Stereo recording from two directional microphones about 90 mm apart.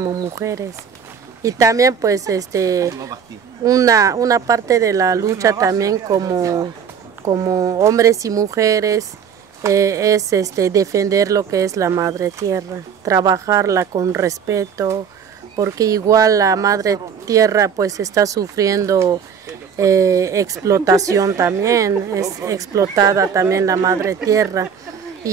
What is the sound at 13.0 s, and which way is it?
Speech, 35° right (ahead or behind).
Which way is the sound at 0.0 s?
35° right (ahead or behind).